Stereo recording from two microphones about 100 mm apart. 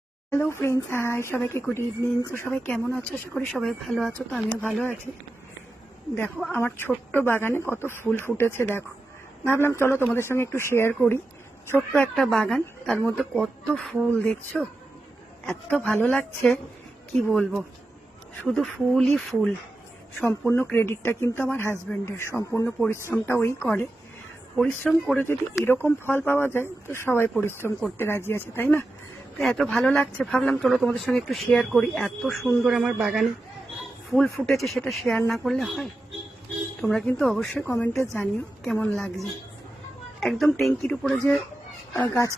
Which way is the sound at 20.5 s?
20° left (ahead or behind).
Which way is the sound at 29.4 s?
Centre (ahead or behind).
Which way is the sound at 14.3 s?
15° left (ahead or behind).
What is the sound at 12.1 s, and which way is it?
Speech, 5° left (ahead or behind).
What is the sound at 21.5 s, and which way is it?
Speech, 25° left (ahead or behind).